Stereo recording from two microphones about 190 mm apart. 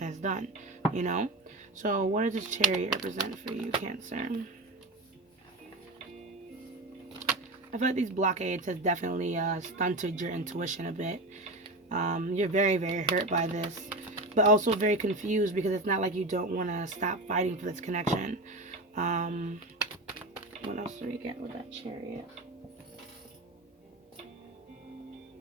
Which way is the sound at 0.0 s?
40° right (ahead or behind).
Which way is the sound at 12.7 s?
40° right (ahead or behind).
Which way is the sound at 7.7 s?
40° right (ahead or behind).